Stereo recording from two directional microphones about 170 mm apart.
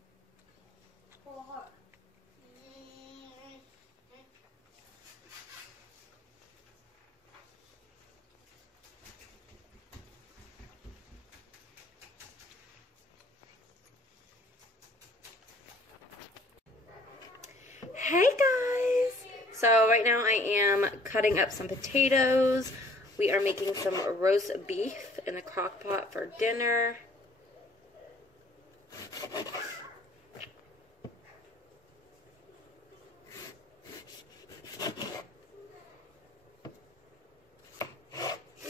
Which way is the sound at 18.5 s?
15° right (ahead or behind).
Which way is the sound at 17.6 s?
45° left (ahead or behind).